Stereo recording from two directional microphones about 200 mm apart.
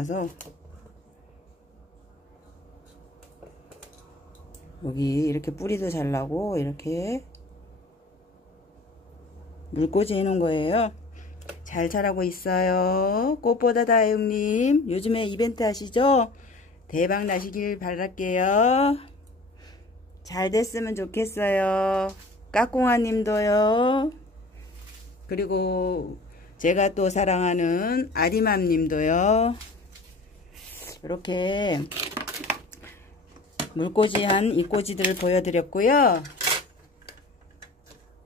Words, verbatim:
그래서 여기 이렇게 뿌리도 잘 나고 이렇게 물꽂이 해놓은 거예요. 잘 자라고 있어요. 꽃보다 다육님 요즘에 이벤트 하시죠? 대박 나시길 바랄게요. 잘 됐으면 좋겠어요. 까꿍아님도요. 그리고 제가 또 사랑하는 아리맘님도요. 이렇게 물꽂이한 이 꼬지들을 보여드렸고요.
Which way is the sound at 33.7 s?
25° left (ahead or behind).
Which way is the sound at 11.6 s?
40° left (ahead or behind).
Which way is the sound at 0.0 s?
40° left (ahead or behind).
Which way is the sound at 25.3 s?
55° left (ahead or behind).